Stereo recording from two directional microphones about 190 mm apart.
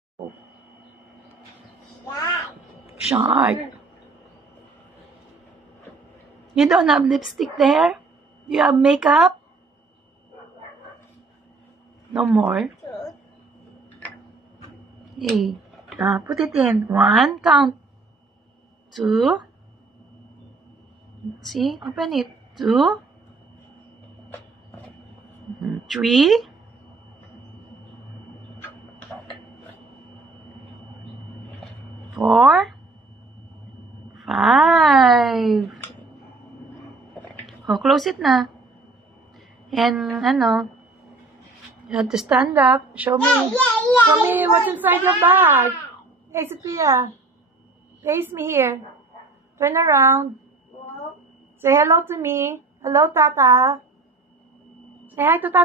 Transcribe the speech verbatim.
Shark. You don't have lipstick there? You have makeup? No more? Hey, uh, put it in. One, count. Two. See, open it. Two. Three. Four. Five. Oh, close it na. And, ano, you have to stand up. Show me. Show me what's inside your bag. Hey, Sophia. Face me here. Turn around. Say hello to me. Hello, Tata. Say hi to Tata.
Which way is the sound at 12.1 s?
5° right (ahead or behind).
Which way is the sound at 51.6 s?
15° right (ahead or behind).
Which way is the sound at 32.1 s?
Centre (ahead or behind).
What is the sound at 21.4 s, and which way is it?
Speech, centre (ahead or behind).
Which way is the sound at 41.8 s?
5° right (ahead or behind).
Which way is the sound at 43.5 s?
10° left (ahead or behind).